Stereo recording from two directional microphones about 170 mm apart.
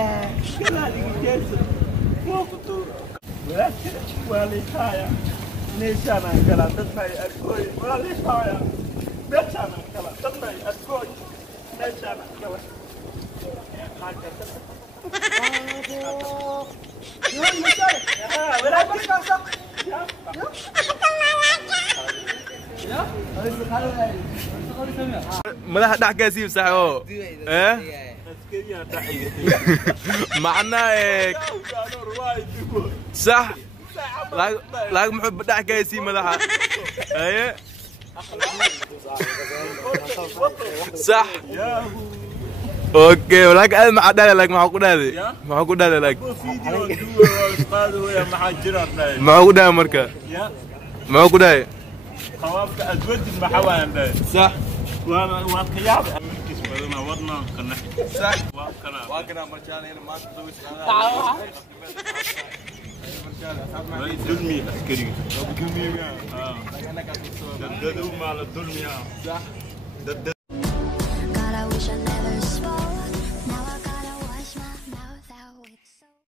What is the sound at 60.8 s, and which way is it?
Speech, 35° left (ahead or behind).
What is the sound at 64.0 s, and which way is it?
A man's voice, 5° right (ahead or behind).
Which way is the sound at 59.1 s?
15° right (ahead or behind).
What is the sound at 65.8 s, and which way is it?
Speech, 20° right (ahead or behind).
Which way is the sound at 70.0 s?
Centre (ahead or behind).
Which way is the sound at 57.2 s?
Centre (ahead or behind).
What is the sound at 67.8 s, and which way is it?
Speech, centre (ahead or behind).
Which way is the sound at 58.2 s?
Centre (ahead or behind).